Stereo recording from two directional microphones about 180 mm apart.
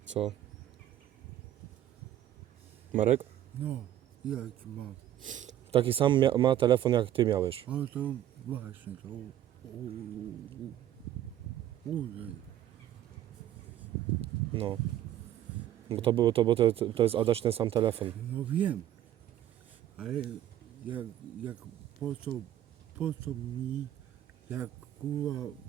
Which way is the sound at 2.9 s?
45° right (ahead or behind).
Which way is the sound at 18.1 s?
10° right (ahead or behind).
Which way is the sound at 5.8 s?
30° right (ahead or behind).